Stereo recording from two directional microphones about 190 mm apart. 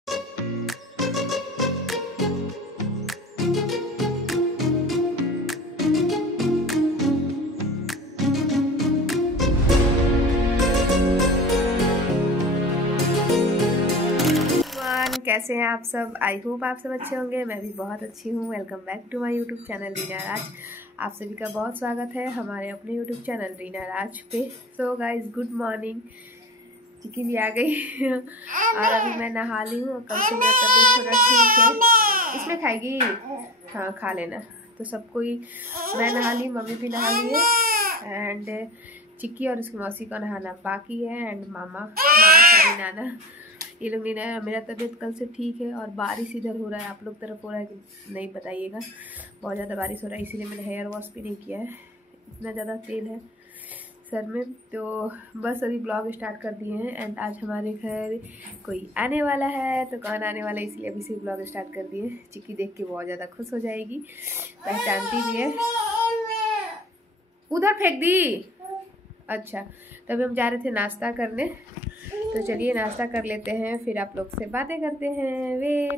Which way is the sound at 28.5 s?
45° right (ahead or behind).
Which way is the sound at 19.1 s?
10° right (ahead or behind).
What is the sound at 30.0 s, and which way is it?
Speech, 45° right (ahead or behind).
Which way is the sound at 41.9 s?
50° right (ahead or behind).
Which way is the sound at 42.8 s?
10° right (ahead or behind).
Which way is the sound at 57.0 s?
10° right (ahead or behind).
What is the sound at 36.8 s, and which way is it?
Speech, 50° right (ahead or behind).